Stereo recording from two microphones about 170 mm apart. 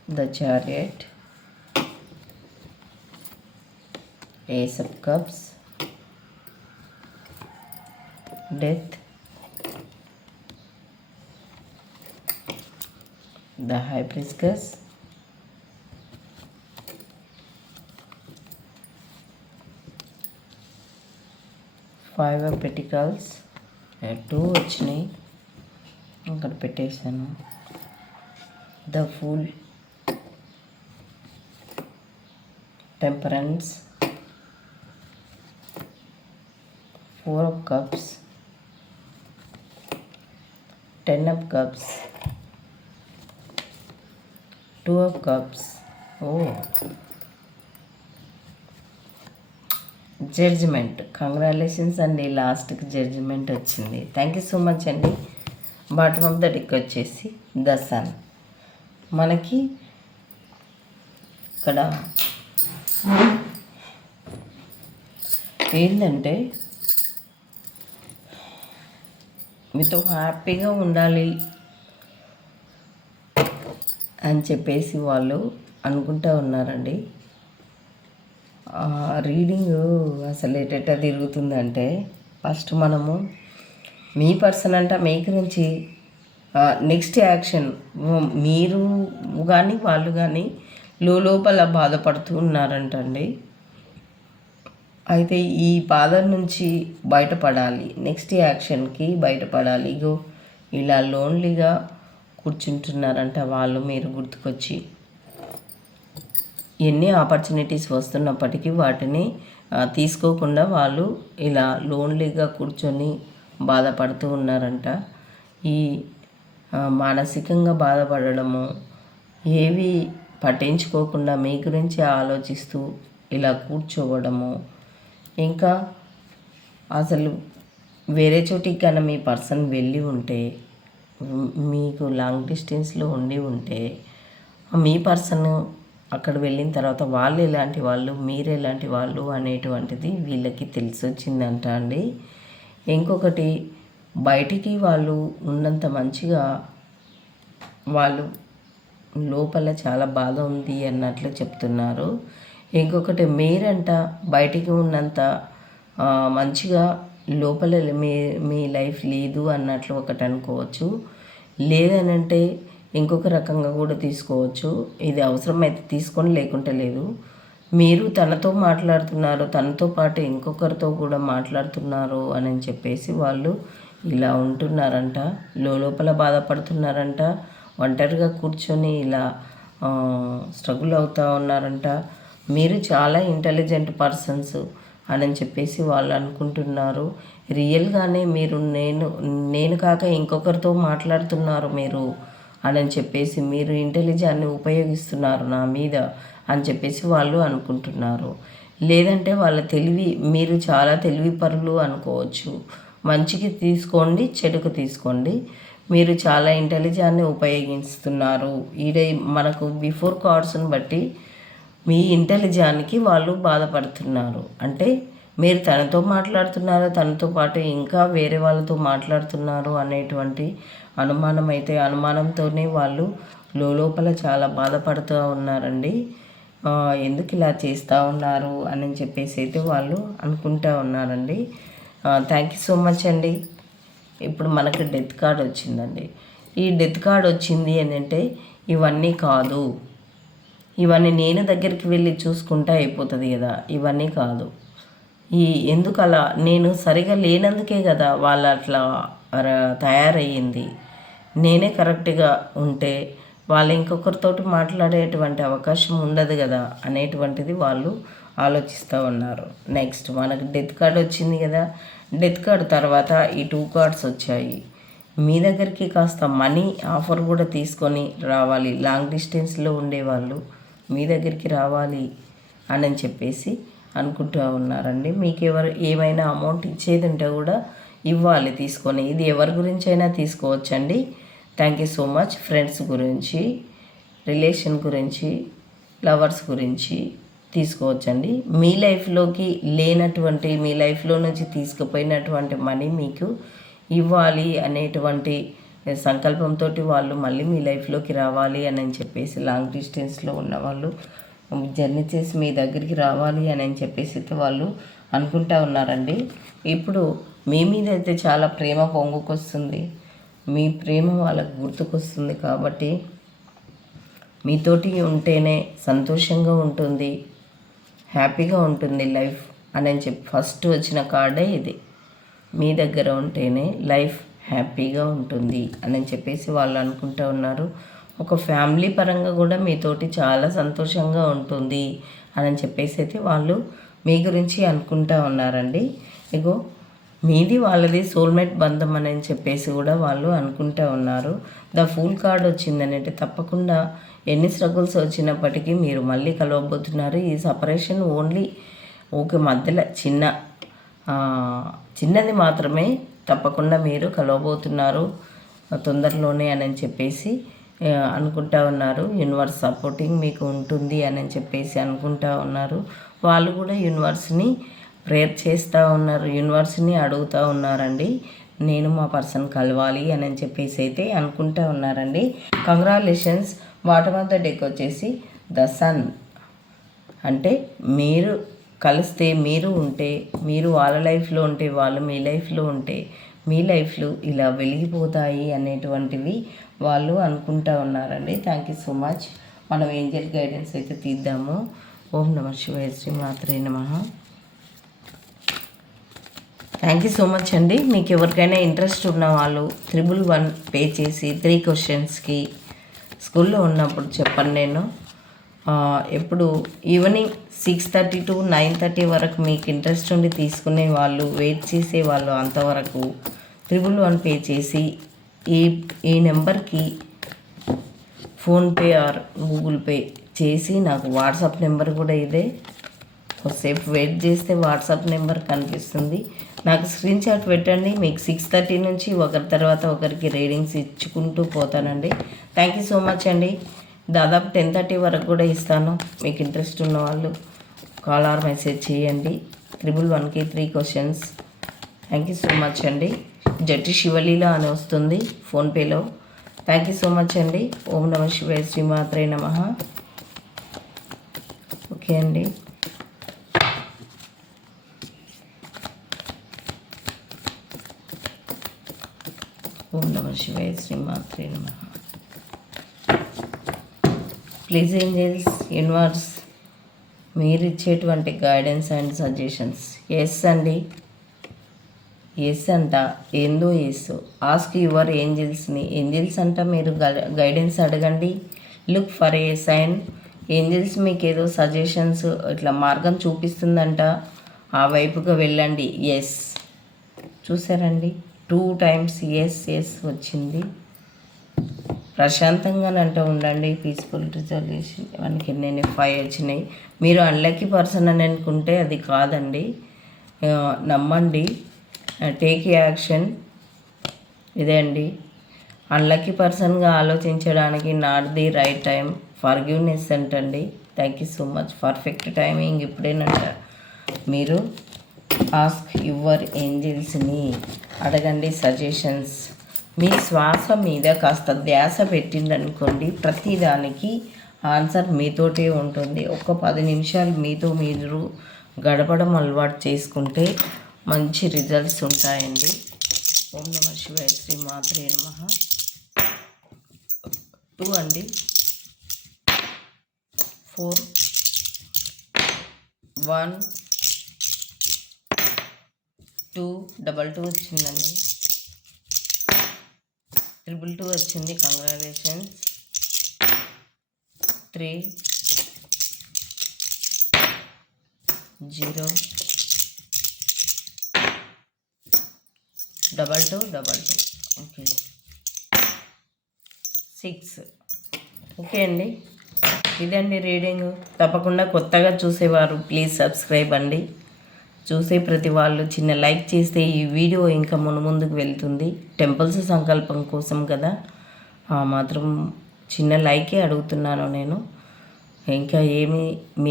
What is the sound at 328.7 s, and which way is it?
Speech, 10° left (ahead or behind).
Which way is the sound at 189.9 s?
5° left (ahead or behind).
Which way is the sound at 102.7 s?
5° left (ahead or behind).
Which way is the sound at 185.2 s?
5° left (ahead or behind).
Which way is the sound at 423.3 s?
15° left (ahead or behind).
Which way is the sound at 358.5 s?
5° left (ahead or behind).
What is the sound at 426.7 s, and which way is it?
A woman's voice, 5° left (ahead or behind).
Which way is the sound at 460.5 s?
5° left (ahead or behind).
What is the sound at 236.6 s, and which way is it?
Speech, 5° left (ahead or behind).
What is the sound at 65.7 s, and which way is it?
Speech, centre (ahead or behind).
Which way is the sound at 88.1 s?
5° left (ahead or behind).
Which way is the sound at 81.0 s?
10° left (ahead or behind).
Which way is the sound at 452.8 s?
20° left (ahead or behind).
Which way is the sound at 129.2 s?
10° left (ahead or behind).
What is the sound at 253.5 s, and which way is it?
Speech, 5° left (ahead or behind).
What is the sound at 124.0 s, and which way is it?
Speech, 20° left (ahead or behind).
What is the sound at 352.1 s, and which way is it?
Speech, 10° left (ahead or behind).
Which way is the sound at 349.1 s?
10° left (ahead or behind).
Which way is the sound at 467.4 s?
5° left (ahead or behind).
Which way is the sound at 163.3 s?
10° left (ahead or behind).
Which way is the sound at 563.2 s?
15° left (ahead or behind).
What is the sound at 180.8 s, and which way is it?
Speech, 5° left (ahead or behind).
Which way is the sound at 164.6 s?
15° left (ahead or behind).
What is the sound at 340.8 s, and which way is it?
Speech, 15° left (ahead or behind).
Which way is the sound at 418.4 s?
5° left (ahead or behind).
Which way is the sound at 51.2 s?
10° left (ahead or behind).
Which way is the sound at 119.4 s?
5° left (ahead or behind).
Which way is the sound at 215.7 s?
5° left (ahead or behind).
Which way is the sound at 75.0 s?
5° left (ahead or behind).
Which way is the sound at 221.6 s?
5° left (ahead or behind).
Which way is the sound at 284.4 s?
10° left (ahead or behind).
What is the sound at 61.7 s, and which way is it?
Speech, 10° left (ahead or behind).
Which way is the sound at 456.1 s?
15° left (ahead or behind).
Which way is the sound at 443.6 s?
5° left (ahead or behind).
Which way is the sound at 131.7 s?
5° left (ahead or behind).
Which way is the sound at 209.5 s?
5° left (ahead or behind).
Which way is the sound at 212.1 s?
5° left (ahead or behind).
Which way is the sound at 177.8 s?
10° left (ahead or behind).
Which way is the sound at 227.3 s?
15° left (ahead or behind).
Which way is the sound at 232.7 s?
15° left (ahead or behind).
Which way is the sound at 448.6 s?
10° left (ahead or behind).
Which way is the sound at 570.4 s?
10° left (ahead or behind).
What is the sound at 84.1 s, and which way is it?
Speech, 10° left (ahead or behind).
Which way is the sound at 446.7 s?
10° left (ahead or behind).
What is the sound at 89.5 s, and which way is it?
Speech, 5° left (ahead or behind).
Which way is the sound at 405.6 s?
10° left (ahead or behind).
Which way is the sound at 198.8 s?
5° left (ahead or behind).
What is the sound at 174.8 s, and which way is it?
Speech, 5° left (ahead or behind).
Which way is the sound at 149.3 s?
10° left (ahead or behind).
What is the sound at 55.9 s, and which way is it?
Speech, 20° left (ahead or behind).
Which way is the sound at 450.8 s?
15° left (ahead or behind).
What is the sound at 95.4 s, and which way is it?
Speech, 15° left (ahead or behind).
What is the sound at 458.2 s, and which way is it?
Typewriter, 10° left (ahead or behind).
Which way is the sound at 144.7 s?
5° left (ahead or behind).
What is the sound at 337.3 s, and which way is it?
Speech, 5° left (ahead or behind).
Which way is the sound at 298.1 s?
10° left (ahead or behind).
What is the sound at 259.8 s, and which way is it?
Speech, 10° left (ahead or behind).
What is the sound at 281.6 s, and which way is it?
Speech, 10° left (ahead or behind).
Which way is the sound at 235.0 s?
5° left (ahead or behind).